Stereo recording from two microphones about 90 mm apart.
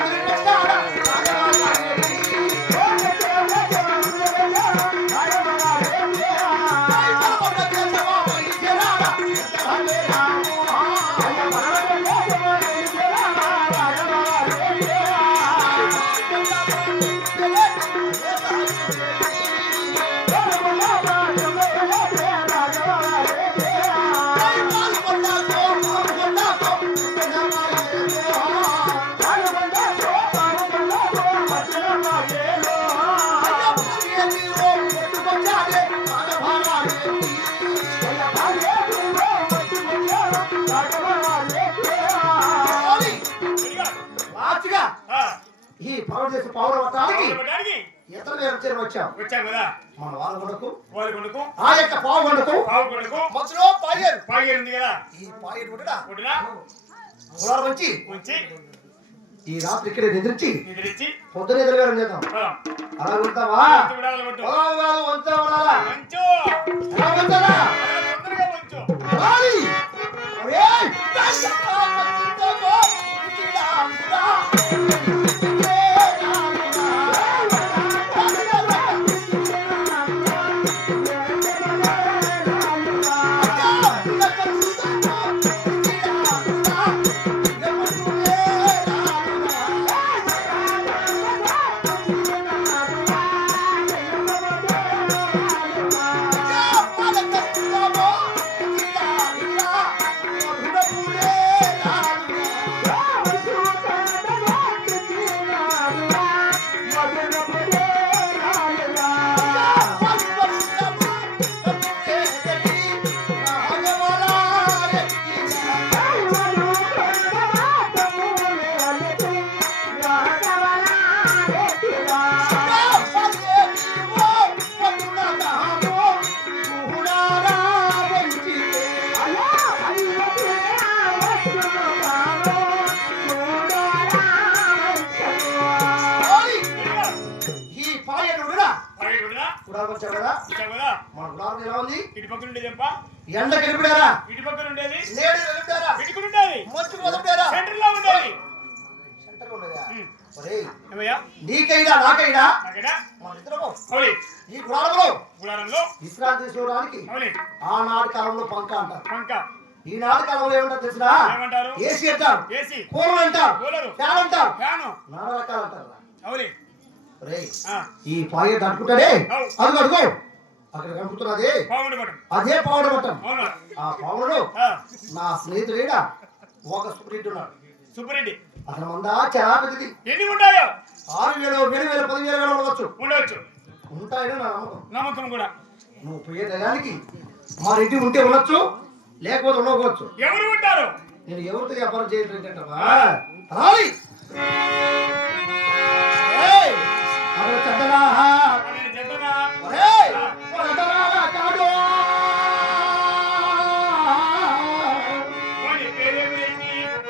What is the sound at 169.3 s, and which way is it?
A man's voice, 20° left (ahead or behind).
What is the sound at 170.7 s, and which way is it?
A man's voice, 40° left (ahead or behind).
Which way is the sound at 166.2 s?
35° left (ahead or behind).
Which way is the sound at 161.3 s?
20° left (ahead or behind).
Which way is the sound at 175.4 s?
45° left (ahead or behind).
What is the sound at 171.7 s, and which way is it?
A man's voice, 20° left (ahead or behind).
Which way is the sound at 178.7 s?
40° left (ahead or behind).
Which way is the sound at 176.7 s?
20° right (ahead or behind).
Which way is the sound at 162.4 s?
20° left (ahead or behind).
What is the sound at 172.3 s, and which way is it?
A man's voice, 40° left (ahead or behind).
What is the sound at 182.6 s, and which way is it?
A man's voice, 35° left (ahead or behind).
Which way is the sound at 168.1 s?
40° left (ahead or behind).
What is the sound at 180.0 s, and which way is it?
A man's voice, 20° left (ahead or behind).